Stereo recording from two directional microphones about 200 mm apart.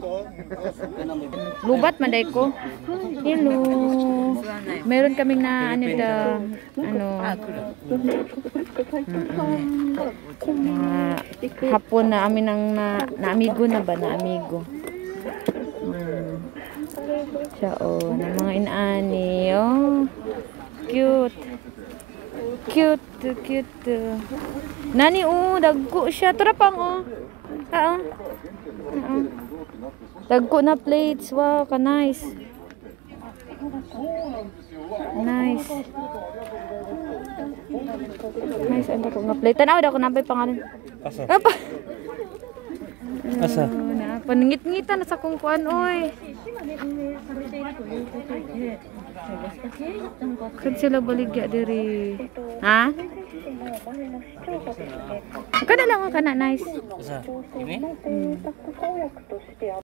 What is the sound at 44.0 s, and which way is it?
Speech, 5° left (ahead or behind).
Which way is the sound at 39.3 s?
Centre (ahead or behind).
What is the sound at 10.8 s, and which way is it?
Speech, 10° right (ahead or behind).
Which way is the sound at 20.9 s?
5° right (ahead or behind).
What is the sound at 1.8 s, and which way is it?
Speech, 5° right (ahead or behind).